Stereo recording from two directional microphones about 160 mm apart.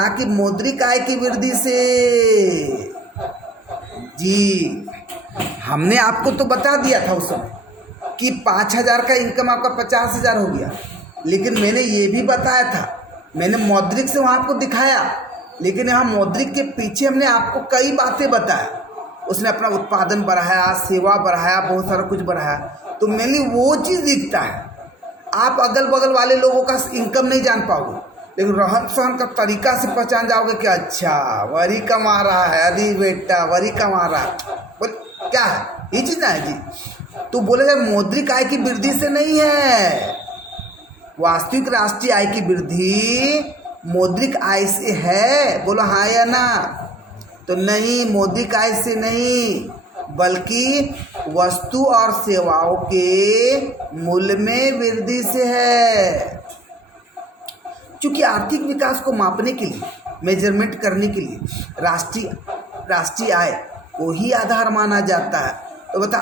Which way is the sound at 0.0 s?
25° right (ahead or behind).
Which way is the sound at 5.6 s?
10° right (ahead or behind).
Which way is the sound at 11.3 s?
25° right (ahead or behind).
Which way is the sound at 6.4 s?
20° right (ahead or behind).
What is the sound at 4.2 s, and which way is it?
Speech, 20° right (ahead or behind).